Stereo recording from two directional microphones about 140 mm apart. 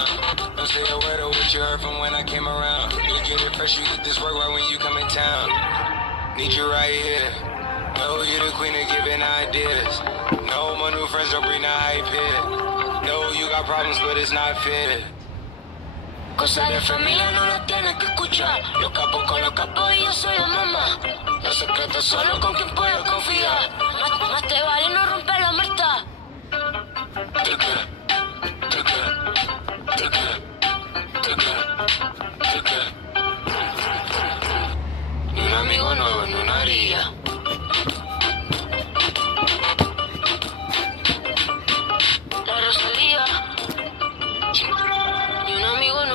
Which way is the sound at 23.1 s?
40° left (ahead or behind).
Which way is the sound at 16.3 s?
40° left (ahead or behind).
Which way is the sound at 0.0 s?
40° left (ahead or behind).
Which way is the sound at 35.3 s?
40° left (ahead or behind).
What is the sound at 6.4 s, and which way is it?
Speech, 40° left (ahead or behind).